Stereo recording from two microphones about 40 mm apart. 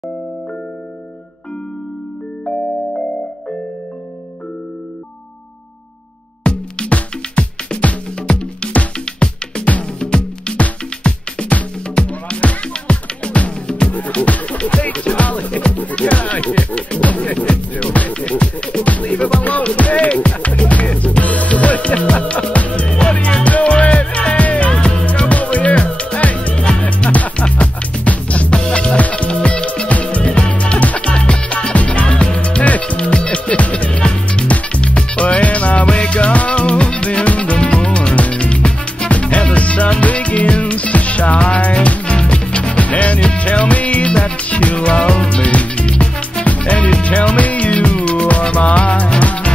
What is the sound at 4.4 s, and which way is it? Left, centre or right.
Music, centre.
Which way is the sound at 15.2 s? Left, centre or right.
Left.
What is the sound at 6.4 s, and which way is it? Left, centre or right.
Music, left.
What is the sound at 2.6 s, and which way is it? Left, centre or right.
Music, centre.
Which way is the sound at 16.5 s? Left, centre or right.
Left.